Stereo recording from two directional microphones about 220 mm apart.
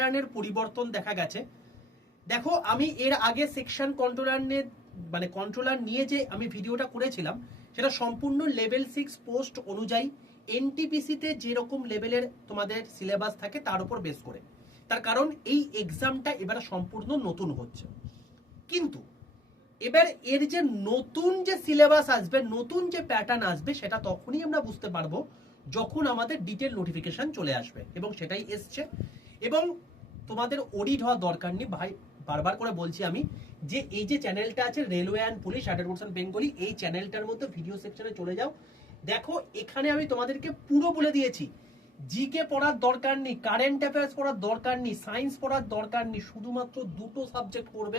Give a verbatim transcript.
প্যাটার্নের পরিবর্তন দেখা গেছে। দেখো আমি এর আগে সেকশন কন্ট্রোলার নিয়ে মানে কন্ট্রোলার নিয়ে যে আমি ভিডিওটা করেছিলাম সেটা সম্পূর্ণ লেভেল সিক্স পোস্ট অনুযায়ী এনটিপিসিতে যেরকম লেভেলের তোমাদের সিলেবাস থাকে তার উপর বেস করে, তার কারণ এই এক্সামটা এবার সম্পূর্ণ নতুন হচ্ছে। কিন্তু এবার এর যে নতুন যে সিলেবাস আসবে, নতুন যে প্যাটার্ন আসবে, সেটা তখনই আমরা বুঝতে পারবো যখন আমাদের ডিটেল নোটিফিকেশন চলে আসবে, এবং সেটাই এসছে। এবং তোমাদের অডিট হওয়া দরকার নেই ভাই, বারবার করে বলছি আমি যে এই যে চ্যানেলটা আছে railway and police hundred percent Bengali, এই চ্যানেলটার মধ্যে ভিডিও সেকশনে চলে যাও, দেখো এখানে আমি তোমাদেরকে পুরো বলে দিয়েছি। জিকে পড়ার দরকার নেই, কারেন্ট অ্যাফেয়ার্স পড়ার দরকার নেই, সায়েন্স পড়ার দরকার নেই, শুধুমাত্র দুটো সাবজেক্ট পড়বে।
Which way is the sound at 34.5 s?
10° left (ahead or behind).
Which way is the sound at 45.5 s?
15° left (ahead or behind).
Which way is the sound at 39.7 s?
10° left (ahead or behind).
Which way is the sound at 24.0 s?
15° left (ahead or behind).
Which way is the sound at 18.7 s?
15° left (ahead or behind).